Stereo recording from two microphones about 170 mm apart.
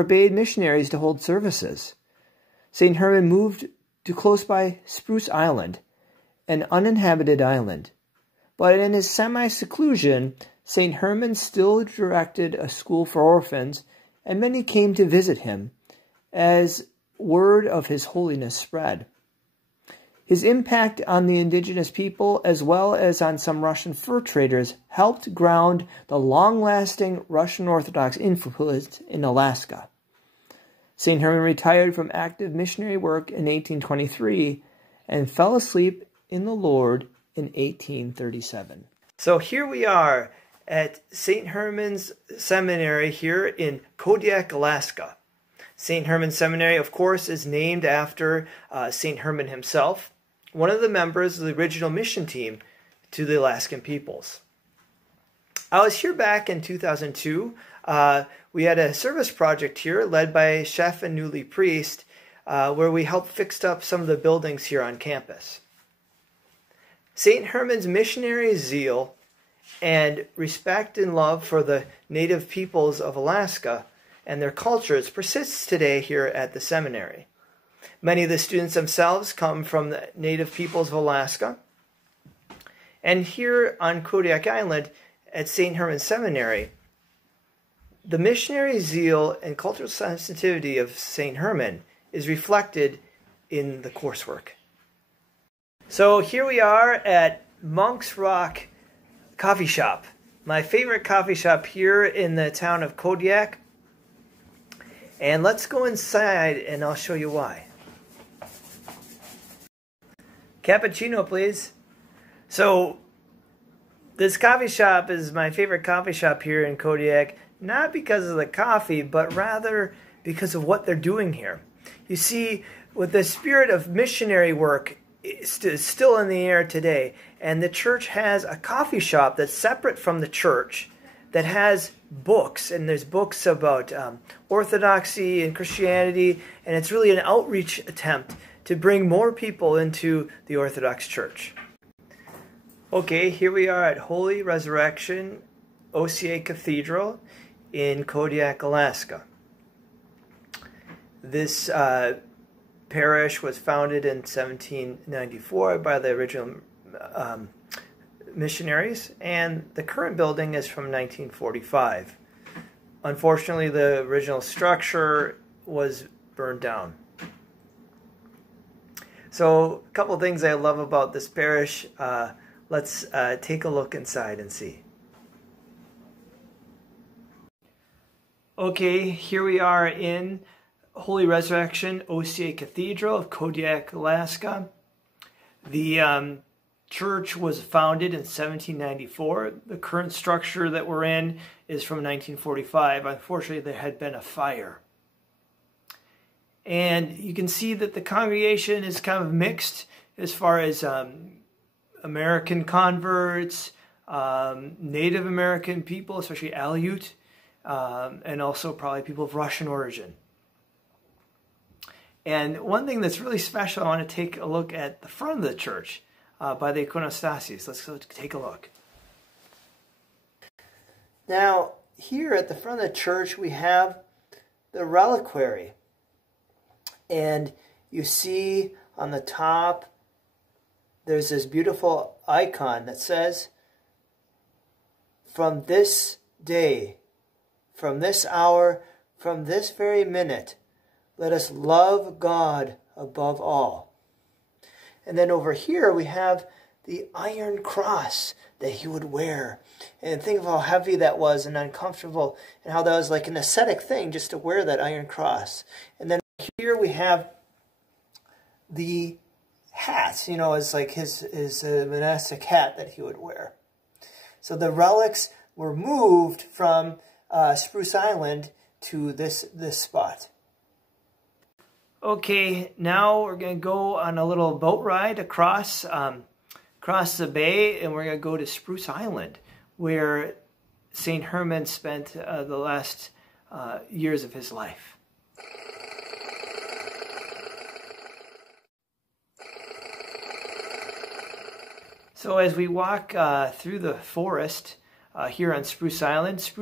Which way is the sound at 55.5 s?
5° right (ahead or behind).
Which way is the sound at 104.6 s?
Centre (ahead or behind).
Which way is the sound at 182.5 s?
Centre (ahead or behind).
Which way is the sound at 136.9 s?
Centre (ahead or behind).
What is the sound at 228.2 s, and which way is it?
Speech, 5° right (ahead or behind).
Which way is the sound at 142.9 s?
5° right (ahead or behind).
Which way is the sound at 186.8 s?
Centre (ahead or behind).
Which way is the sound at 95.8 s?
Centre (ahead or behind).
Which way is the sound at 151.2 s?
Centre (ahead or behind).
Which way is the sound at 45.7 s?
Centre (ahead or behind).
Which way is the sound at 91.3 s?
Centre (ahead or behind).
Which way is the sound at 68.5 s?
5° right (ahead or behind).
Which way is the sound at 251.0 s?
Centre (ahead or behind).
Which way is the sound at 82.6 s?
5° right (ahead or behind).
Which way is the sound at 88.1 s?
5° right (ahead or behind).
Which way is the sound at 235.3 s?
5° right (ahead or behind).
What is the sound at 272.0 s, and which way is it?
Speech, centre (ahead or behind).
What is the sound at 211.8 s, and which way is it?
Speech, centre (ahead or behind).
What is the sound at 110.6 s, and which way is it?
Speech, 5° right (ahead or behind).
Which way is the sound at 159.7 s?
Centre (ahead or behind).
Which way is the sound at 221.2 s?
10° right (ahead or behind).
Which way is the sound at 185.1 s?
Centre (ahead or behind).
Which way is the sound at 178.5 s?
5° right (ahead or behind).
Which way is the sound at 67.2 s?
Centre (ahead or behind).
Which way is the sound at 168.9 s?
Centre (ahead or behind).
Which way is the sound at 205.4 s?
Centre (ahead or behind).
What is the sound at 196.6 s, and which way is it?
Speech, centre (ahead or behind).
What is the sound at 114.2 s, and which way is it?
Speech, centre (ahead or behind).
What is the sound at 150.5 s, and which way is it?
Finger snapping, centre (ahead or behind).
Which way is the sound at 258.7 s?
20° right (ahead or behind).